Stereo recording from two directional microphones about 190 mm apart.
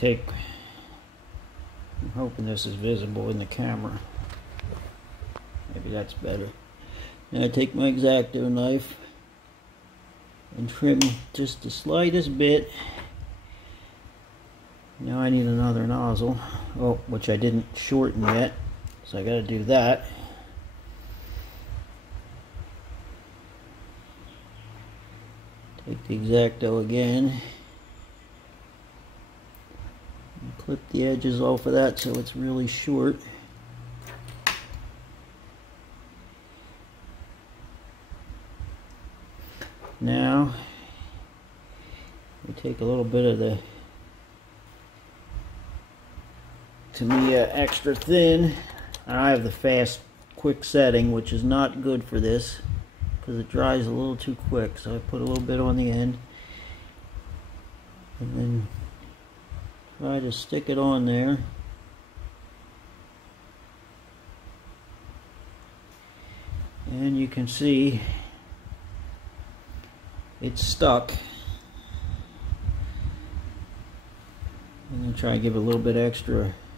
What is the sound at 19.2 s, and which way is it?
Speech, 25° right (ahead or behind).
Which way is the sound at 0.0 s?
30° right (ahead or behind).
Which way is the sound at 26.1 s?
30° right (ahead or behind).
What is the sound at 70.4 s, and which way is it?
Speech, 20° right (ahead or behind).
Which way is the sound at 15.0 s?
25° right (ahead or behind).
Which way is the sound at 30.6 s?
20° right (ahead or behind).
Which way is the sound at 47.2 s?
15° right (ahead or behind).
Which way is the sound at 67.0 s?
15° right (ahead or behind).